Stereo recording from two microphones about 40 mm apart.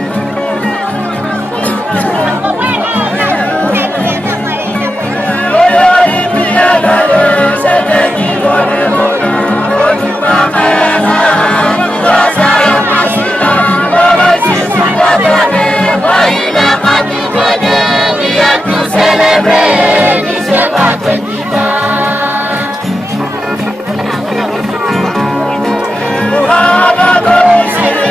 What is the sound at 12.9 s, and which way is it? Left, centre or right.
Crowd, left.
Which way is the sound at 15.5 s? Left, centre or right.
Left.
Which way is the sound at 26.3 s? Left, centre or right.
Left.